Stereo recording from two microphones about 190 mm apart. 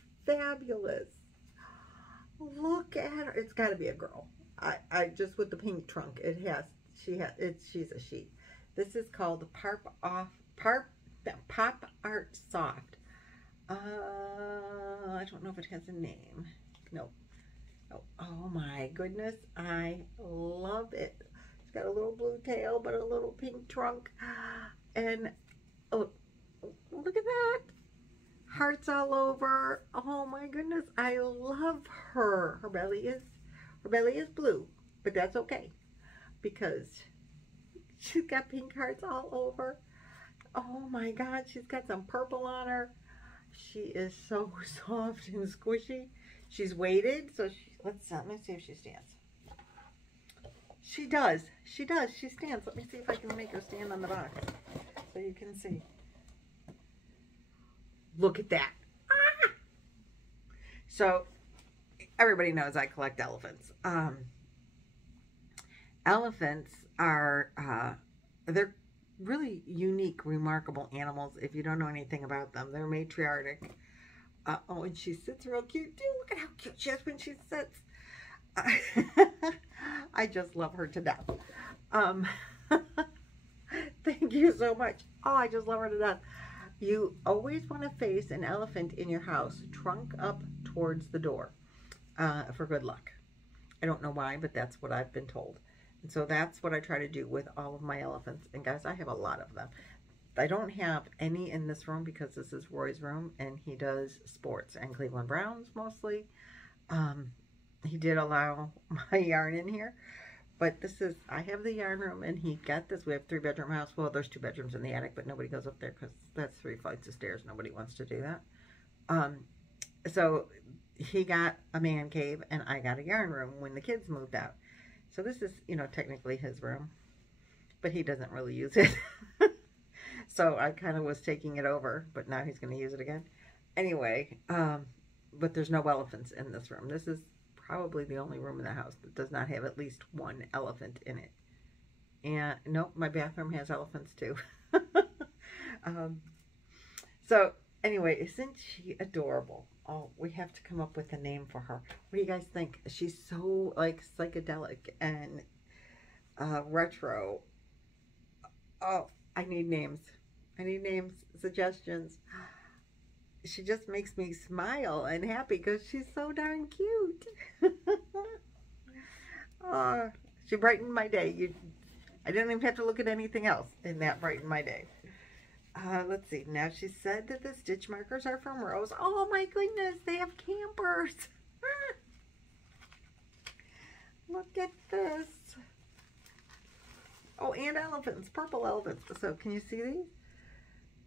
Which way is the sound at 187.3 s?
5° right (ahead or behind).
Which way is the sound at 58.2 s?
10° right (ahead or behind).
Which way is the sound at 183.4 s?
5° right (ahead or behind).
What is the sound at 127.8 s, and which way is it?
Speech, centre (ahead or behind).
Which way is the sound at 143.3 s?
5° right (ahead or behind).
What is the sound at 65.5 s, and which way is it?
Speech, centre (ahead or behind).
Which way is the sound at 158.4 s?
5° left (ahead or behind).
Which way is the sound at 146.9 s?
Centre (ahead or behind).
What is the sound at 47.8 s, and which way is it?
A woman's voice, 5° right (ahead or behind).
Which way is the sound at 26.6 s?
5° left (ahead or behind).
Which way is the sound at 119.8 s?
Centre (ahead or behind).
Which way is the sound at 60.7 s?
5° right (ahead or behind).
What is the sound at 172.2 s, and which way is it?
A woman's voice, 5° right (ahead or behind).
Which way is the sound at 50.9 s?
Centre (ahead or behind).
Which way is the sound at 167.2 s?
Centre (ahead or behind).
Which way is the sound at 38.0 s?
5° right (ahead or behind).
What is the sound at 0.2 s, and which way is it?
Speech, 20° right (ahead or behind).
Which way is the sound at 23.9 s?
Centre (ahead or behind).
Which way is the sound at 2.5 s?
15° right (ahead or behind).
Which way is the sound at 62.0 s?
5° left (ahead or behind).